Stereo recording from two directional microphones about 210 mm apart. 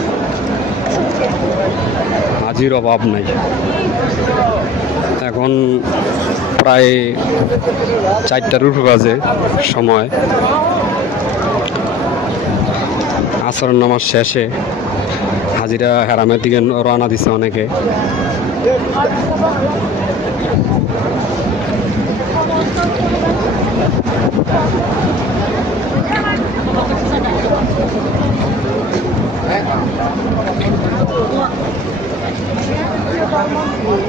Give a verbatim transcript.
হাজির অভাব নাই। এখন প্রায় চারটার উপর বাজে সময়। আসরের নামাজ শেষে হাজিরা হেরামের দিকে রওনা দিছে অনেকে।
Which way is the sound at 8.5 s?
50° left (ahead or behind).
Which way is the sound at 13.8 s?
70° left (ahead or behind).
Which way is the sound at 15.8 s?
50° left (ahead or behind).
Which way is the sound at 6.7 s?
65° left (ahead or behind).